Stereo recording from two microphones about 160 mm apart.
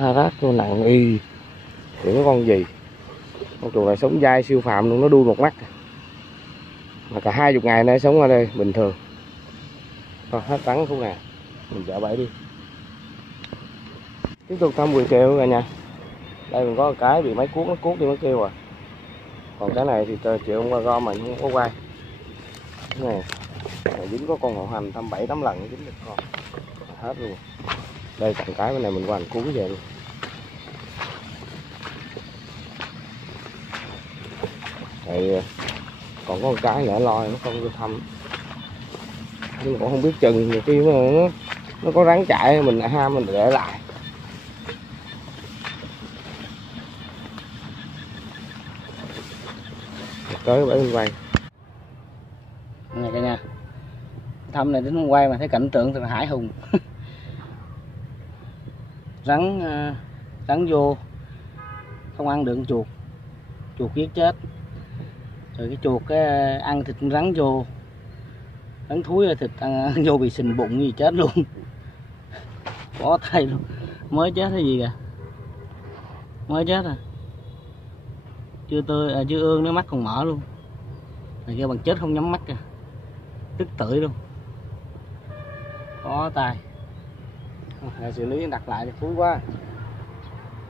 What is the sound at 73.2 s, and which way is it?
Speech, 35° left (ahead or behind).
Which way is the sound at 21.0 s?
5° left (ahead or behind).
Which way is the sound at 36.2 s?
10° right (ahead or behind).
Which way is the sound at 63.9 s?
30° left (ahead or behind).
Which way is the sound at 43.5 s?
5° right (ahead or behind).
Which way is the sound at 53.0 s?
35° left (ahead or behind).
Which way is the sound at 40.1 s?
Centre (ahead or behind).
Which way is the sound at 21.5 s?
5° right (ahead or behind).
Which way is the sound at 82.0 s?
25° left (ahead or behind).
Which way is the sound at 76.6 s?
40° left (ahead or behind).